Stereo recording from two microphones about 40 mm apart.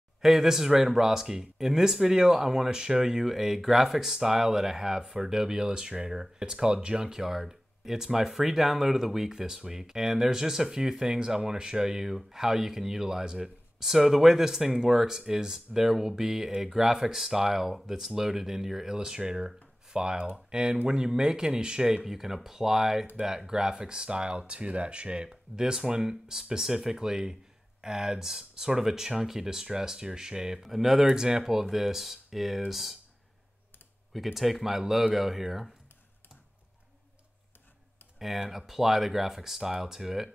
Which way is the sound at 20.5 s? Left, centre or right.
Centre.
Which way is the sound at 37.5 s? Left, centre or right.
Left.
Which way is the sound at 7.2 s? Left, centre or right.
Centre.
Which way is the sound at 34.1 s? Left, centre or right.
Centre.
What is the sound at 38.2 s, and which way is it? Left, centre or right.
Speech, centre.